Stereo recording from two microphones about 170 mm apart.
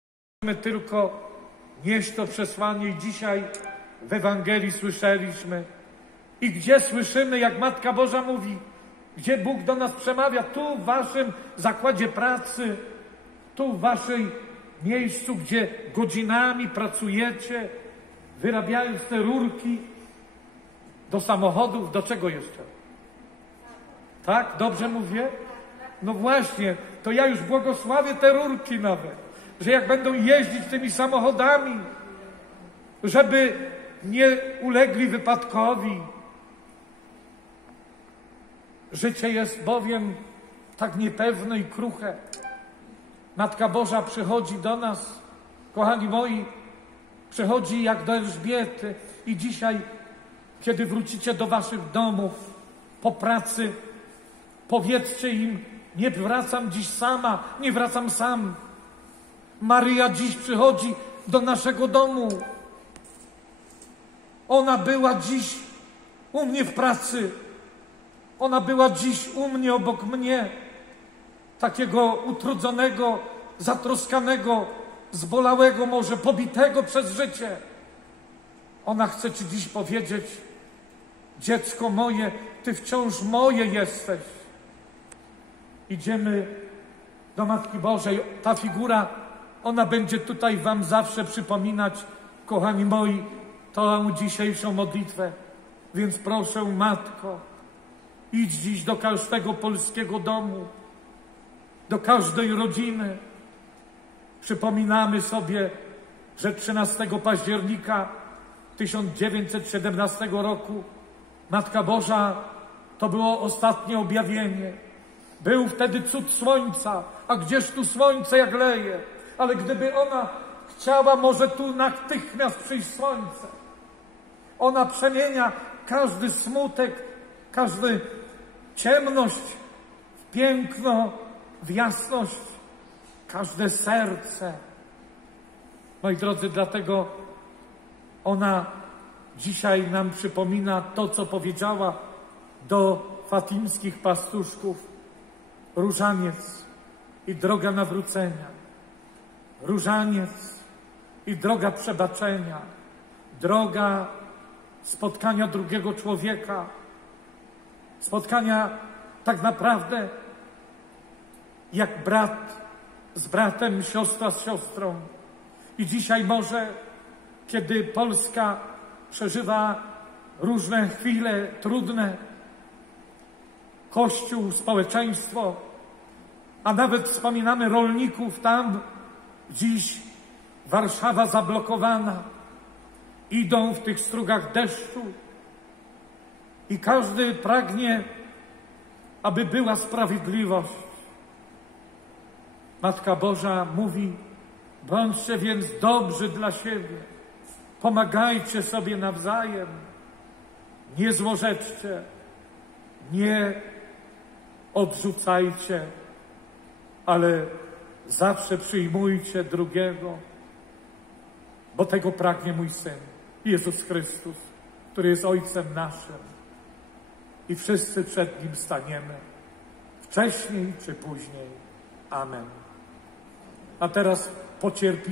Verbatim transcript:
Musimy tylko nieść to przesłanie i dzisiaj w Ewangelii słyszeliśmy. I gdzie słyszymy, jak Matka Boża mówi, gdzie Bóg do nas przemawia, tu w waszym zakładzie pracy, tu w waszej miejscu, gdzie godzinami pracujecie, wyrabiając te rurki do samochodów, do czego jeszcze? Tak? Dobrze mówię? No właśnie, to ja już błogosławię te rurki nawet, że jak będą jeździć tymi samochodami, żeby nie ulegli wypadkowi. Życie jest bowiem tak niepewne i kruche. Matka Boża przychodzi do nas, kochani moi, przychodzi jak do Elżbiety i dzisiaj, kiedy wrócicie do waszych domów po pracy, powiedzcie im, nie wracam dziś sama, nie wracam sam. Maryja dziś przychodzi do naszego domu. Ona była dziś u mnie w pracy. Ona była dziś u mnie, obok mnie. Takiego utrudzonego, zatroskanego, zbolałego, może pobitego przez życie. Ona chce ci dziś powiedzieć, dziecko moje, ty wciąż moje jesteś. Idziemy do Matki Bożej. Ta figura, ona będzie tutaj wam zawsze przypominać, kochani moi, tą dzisiejszą modlitwę. Więc proszę, Matko, idź dziś do każdego polskiego domu, do każdej rodziny. Przypominamy sobie, że trzynastego października tysiąc dziewięćset siedemnastego roku Matka Boża to było ostatnie objawienie. Był wtedy cud słońca, a gdzież tu słońce jak leje? Ale gdyby ona chciała, może tu natychmiast przyjść słońce. Ona przemienia każdy smutek, każdy ciemność w piękno, w jasność, każde serce. Moi drodzy, dlatego ona dzisiaj nam przypomina to, co powiedziała do fatimskich pastuszków. Różaniec i droga nawrócenia. Różaniec i droga przebaczenia. Droga spotkania drugiego człowieka. Spotkania tak naprawdę jak brat z bratem, siostra z siostrą. I dzisiaj może, kiedy Polska przeżywa różne chwile trudne, Kościół, społeczeństwo, a nawet wspominamy rolników tam, dziś Warszawa zablokowana, idą w tych strugach deszczu i każdy pragnie, aby była sprawiedliwość. Matka Boża mówi, bądźcie więc dobrzy dla siebie, pomagajcie sobie nawzajem, nie złorzeczcie, nie odrzucajcie, ale zawsze przyjmujcie drugiego, bo tego pragnie mój Syn, Jezus Chrystus, który jest Ojcem naszym i wszyscy przed Nim staniemy, wcześniej czy później. Amen. A teraz pocierpi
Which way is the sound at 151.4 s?
15° right (ahead or behind).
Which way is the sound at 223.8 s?
15° right (ahead or behind).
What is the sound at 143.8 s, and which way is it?
A man's voice, 10° right (ahead or behind).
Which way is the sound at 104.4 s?
10° right (ahead or behind).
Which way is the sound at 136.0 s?
10° right (ahead or behind).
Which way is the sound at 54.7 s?
10° right (ahead or behind).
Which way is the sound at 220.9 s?
20° right (ahead or behind).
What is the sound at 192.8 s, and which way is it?
A man's voice, 10° right (ahead or behind).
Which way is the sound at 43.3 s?
5° right (ahead or behind).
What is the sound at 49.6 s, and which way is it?
A man's voice, 15° right (ahead or behind).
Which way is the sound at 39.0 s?
10° right (ahead or behind).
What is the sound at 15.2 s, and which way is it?
A man's voice, 10° right (ahead or behind).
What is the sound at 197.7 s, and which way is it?
A man's voice, 10° right (ahead or behind).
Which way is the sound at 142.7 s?
15° right (ahead or behind).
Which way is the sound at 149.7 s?
15° right (ahead or behind).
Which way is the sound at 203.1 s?
10° right (ahead or behind).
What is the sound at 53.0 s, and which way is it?
A man's voice, 10° right (ahead or behind).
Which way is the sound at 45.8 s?
10° right (ahead or behind).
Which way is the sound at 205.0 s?
10° right (ahead or behind).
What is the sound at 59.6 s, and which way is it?
A man's voice, 10° right (ahead or behind).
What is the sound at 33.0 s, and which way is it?
A man's voice, 10° right (ahead or behind).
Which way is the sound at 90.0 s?
Centre (ahead or behind).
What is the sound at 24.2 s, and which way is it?
A man's voice, 10° right (ahead or behind).